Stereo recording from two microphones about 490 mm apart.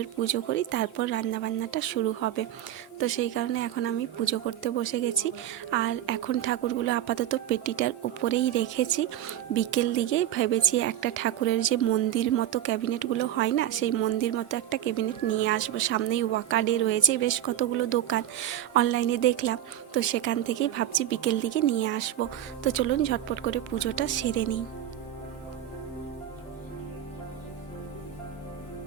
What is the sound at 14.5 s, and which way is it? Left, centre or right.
Speech, left.